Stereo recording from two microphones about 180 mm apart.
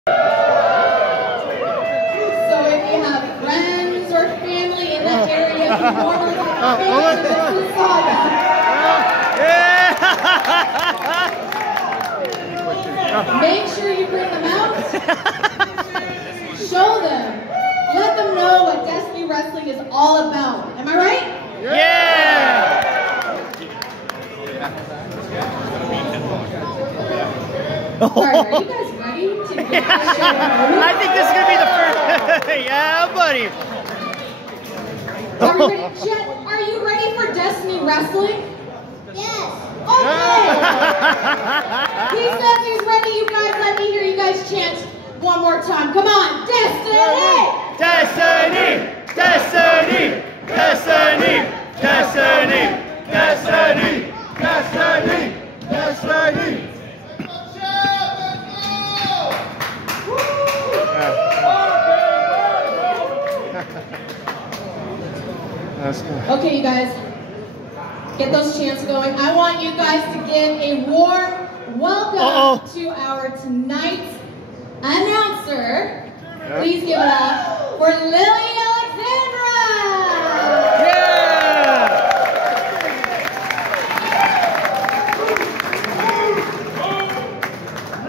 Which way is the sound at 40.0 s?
5° left (ahead or behind).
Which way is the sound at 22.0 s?
Centre (ahead or behind).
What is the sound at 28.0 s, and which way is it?
Speech, 5° left (ahead or behind).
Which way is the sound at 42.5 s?
20° right (ahead or behind).